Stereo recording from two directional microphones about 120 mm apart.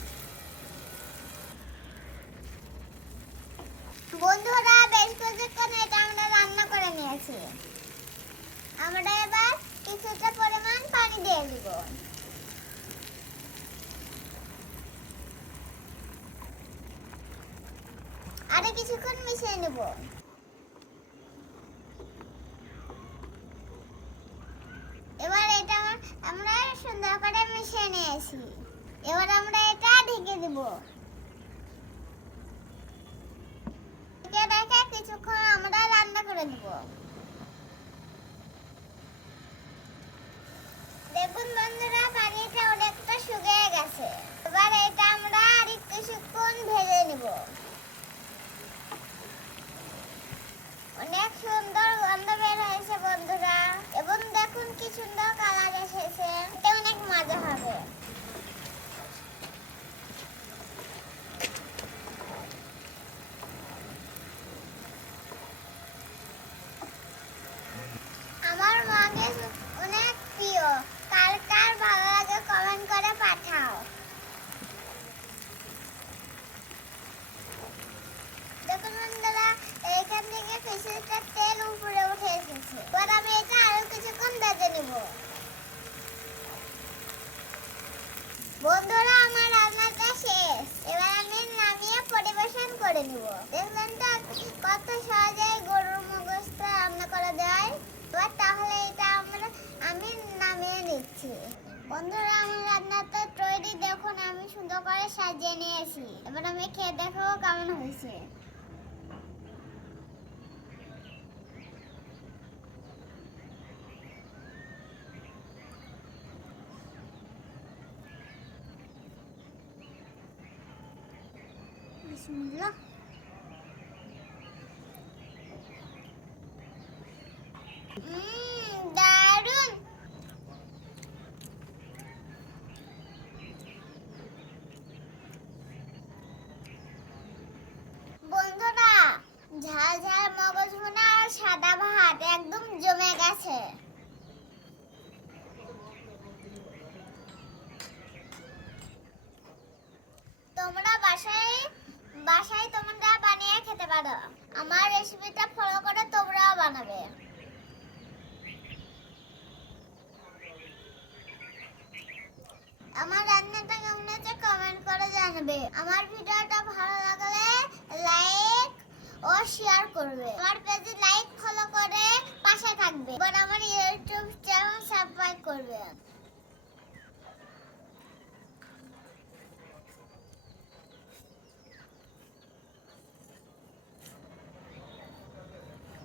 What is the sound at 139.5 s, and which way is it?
Child singing, 35° right (ahead or behind).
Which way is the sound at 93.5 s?
25° right (ahead or behind).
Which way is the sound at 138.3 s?
35° right (ahead or behind).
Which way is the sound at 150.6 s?
35° right (ahead or behind).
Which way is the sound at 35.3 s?
25° right (ahead or behind).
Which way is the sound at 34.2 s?
25° right (ahead or behind).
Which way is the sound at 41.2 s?
30° right (ahead or behind).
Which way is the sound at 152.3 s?
35° right (ahead or behind).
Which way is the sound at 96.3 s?
25° right (ahead or behind).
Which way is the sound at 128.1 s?
40° right (ahead or behind).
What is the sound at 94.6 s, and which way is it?
Child singing, 25° right (ahead or behind).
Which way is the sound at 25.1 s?
25° right (ahead or behind).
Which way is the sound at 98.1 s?
25° right (ahead or behind).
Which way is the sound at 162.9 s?
30° right (ahead or behind).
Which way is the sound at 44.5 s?
30° right (ahead or behind).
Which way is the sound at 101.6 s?
35° right (ahead or behind).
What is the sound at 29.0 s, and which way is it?
A child's voice, 25° right (ahead or behind).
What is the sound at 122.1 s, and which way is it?
A child's voice, 25° right (ahead or behind).